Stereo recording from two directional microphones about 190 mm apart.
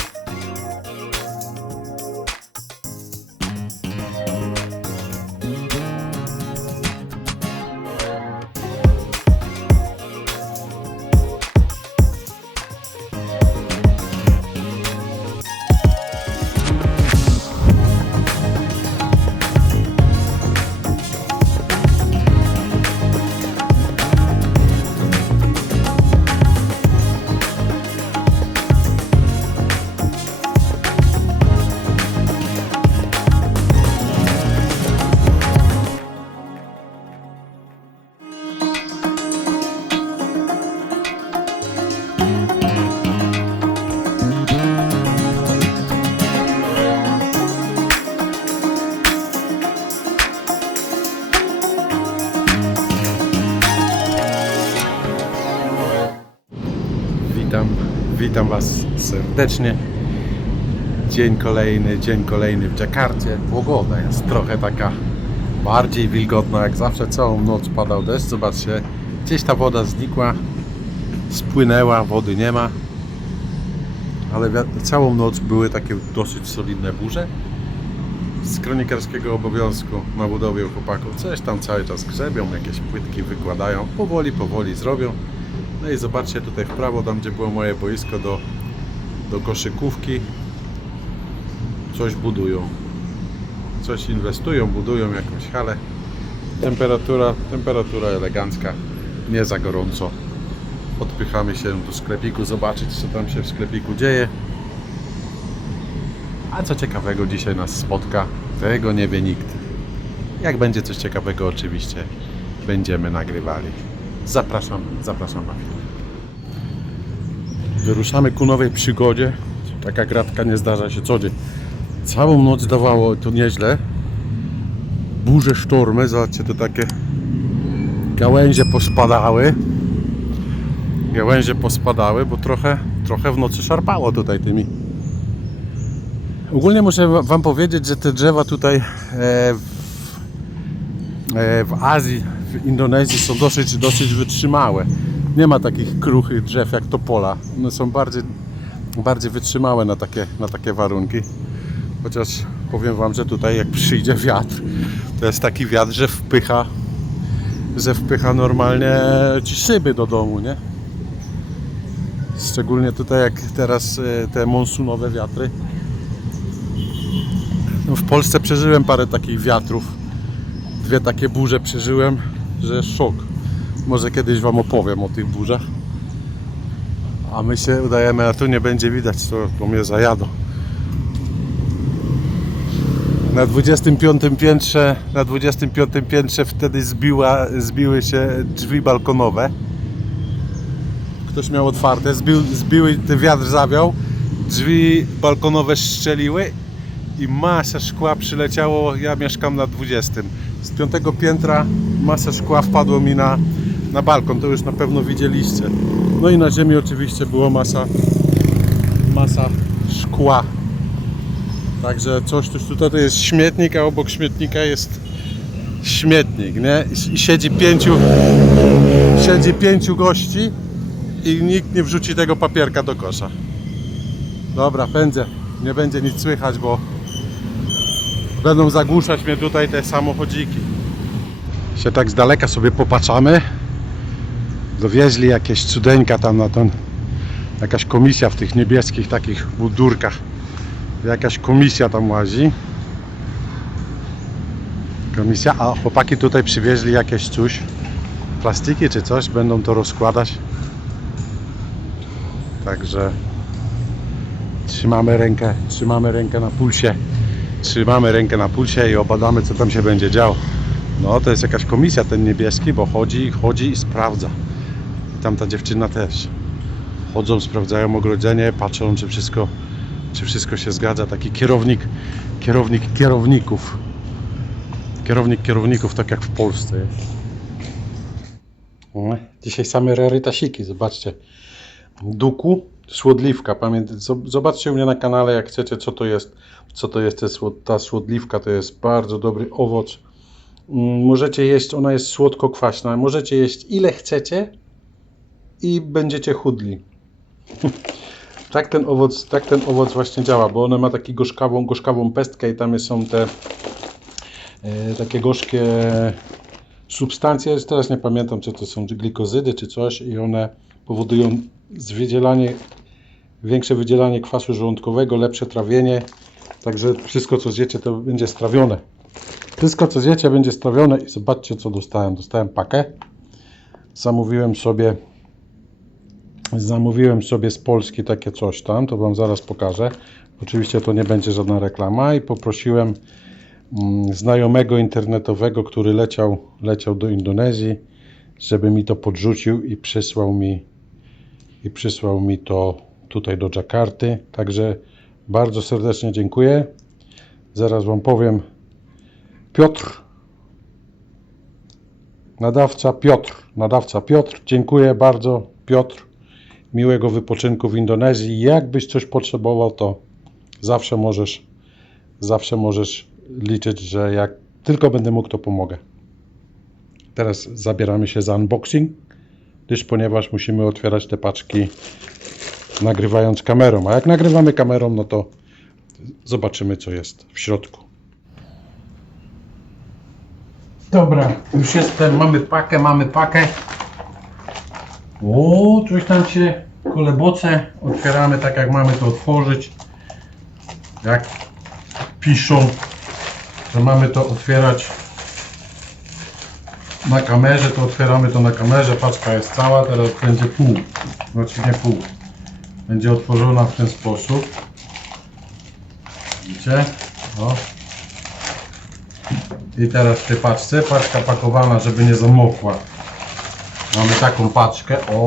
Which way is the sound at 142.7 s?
20° left (ahead or behind).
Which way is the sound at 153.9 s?
20° left (ahead or behind).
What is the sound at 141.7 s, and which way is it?
Speech, centre (ahead or behind).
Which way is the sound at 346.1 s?
Centre (ahead or behind).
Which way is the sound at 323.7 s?
Centre (ahead or behind).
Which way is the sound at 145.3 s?
25° left (ahead or behind).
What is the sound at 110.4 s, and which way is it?
Speech, centre (ahead or behind).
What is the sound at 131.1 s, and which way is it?
Speech, centre (ahead or behind).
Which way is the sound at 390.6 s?
Centre (ahead or behind).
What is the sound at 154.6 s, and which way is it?
Speech, centre (ahead or behind).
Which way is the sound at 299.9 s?
Centre (ahead or behind).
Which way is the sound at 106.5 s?
Centre (ahead or behind).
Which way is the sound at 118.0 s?
30° left (ahead or behind).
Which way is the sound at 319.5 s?
15° left (ahead or behind).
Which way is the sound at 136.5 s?
35° left (ahead or behind).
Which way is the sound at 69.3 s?
Centre (ahead or behind).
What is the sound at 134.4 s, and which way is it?
Speech, 35° left (ahead or behind).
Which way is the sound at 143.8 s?
Centre (ahead or behind).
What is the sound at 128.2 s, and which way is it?
Speech, 30° left (ahead or behind).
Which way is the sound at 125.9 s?
15° left (ahead or behind).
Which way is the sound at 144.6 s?
10° left (ahead or behind).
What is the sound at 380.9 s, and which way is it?
Speech, centre (ahead or behind).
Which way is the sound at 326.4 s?
5° left (ahead or behind).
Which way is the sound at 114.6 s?
15° left (ahead or behind).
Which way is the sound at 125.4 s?
35° left (ahead or behind).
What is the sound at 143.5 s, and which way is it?
Speech, 20° left (ahead or behind).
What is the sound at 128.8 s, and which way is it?
Speech, 15° left (ahead or behind).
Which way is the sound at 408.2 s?
Centre (ahead or behind).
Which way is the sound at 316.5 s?
15° left (ahead or behind).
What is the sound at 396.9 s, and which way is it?
Speech, 5° right (ahead or behind).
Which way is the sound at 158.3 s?
Centre (ahead or behind).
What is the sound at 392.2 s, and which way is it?
Speech, centre (ahead or behind).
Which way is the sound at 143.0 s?
Centre (ahead or behind).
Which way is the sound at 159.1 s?
30° left (ahead or behind).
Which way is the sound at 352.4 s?
Centre (ahead or behind).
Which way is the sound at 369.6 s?
5° left (ahead or behind).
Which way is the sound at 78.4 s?
Centre (ahead or behind).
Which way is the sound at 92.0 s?
5° right (ahead or behind).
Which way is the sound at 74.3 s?
20° left (ahead or behind).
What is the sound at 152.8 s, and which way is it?
Speech, 20° left (ahead or behind).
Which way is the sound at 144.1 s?
30° left (ahead or behind).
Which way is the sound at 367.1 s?
Centre (ahead or behind).